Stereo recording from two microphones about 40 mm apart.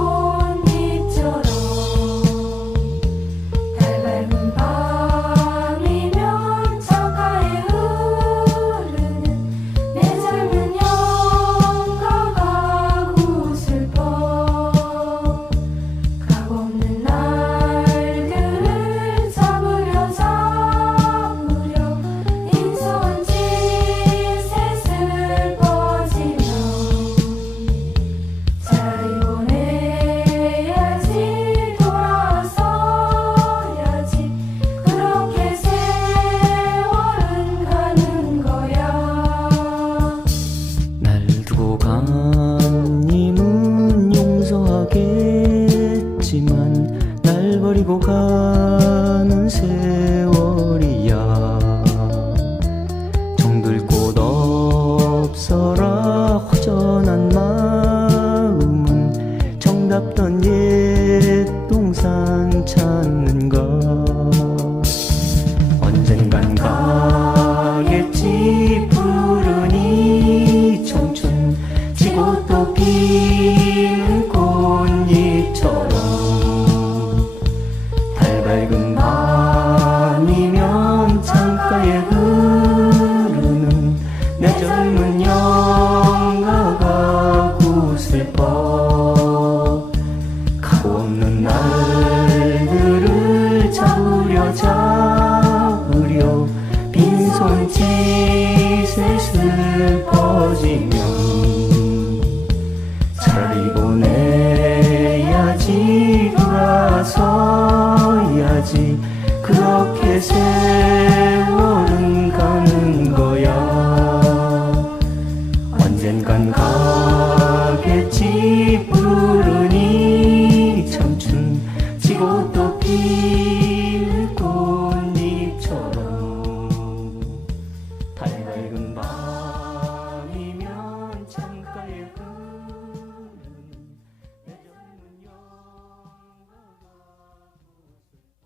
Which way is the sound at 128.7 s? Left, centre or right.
Right.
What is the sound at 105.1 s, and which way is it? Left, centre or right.
Music, centre.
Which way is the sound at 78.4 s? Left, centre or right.
Centre.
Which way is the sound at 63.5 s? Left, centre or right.
Right.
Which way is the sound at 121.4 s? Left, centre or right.
Centre.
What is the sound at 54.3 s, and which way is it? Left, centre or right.
Mantra, right.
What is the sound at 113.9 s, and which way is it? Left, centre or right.
Music, right.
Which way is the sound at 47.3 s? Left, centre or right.
Right.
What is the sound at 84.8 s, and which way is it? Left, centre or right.
Music, right.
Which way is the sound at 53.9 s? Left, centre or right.
Right.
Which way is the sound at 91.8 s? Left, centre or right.
Right.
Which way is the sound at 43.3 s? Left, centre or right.
Right.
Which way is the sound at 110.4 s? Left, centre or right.
Right.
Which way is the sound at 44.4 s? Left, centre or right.
Right.